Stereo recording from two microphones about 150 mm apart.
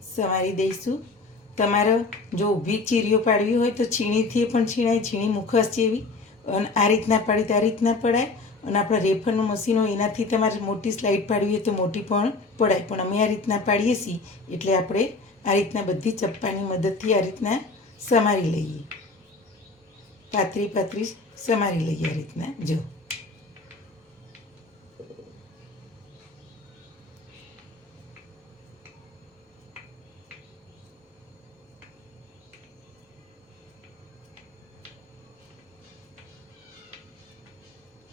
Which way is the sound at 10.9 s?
50° left (ahead or behind).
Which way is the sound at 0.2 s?
50° left (ahead or behind).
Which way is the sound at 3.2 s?
55° left (ahead or behind).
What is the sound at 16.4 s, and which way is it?
A woman's voice, 50° left (ahead or behind).